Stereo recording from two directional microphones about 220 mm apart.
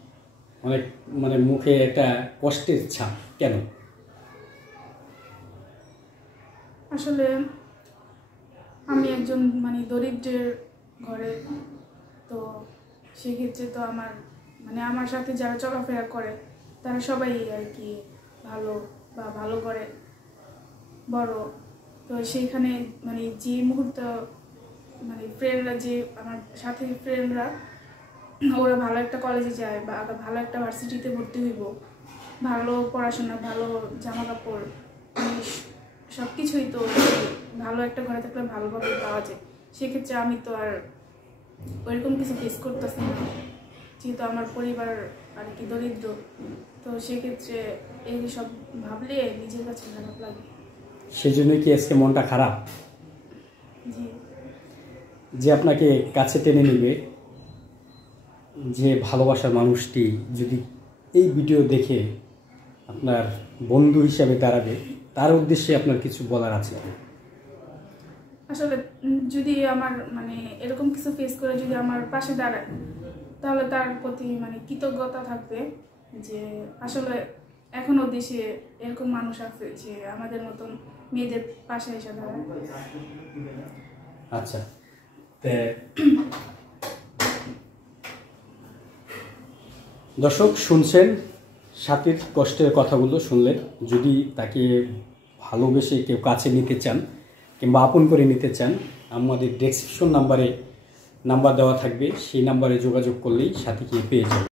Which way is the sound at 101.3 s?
25° left (ahead or behind).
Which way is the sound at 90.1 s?
25° left (ahead or behind).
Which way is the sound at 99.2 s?
25° left (ahead or behind).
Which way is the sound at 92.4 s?
20° left (ahead or behind).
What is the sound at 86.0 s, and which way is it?
Speech, centre (ahead or behind).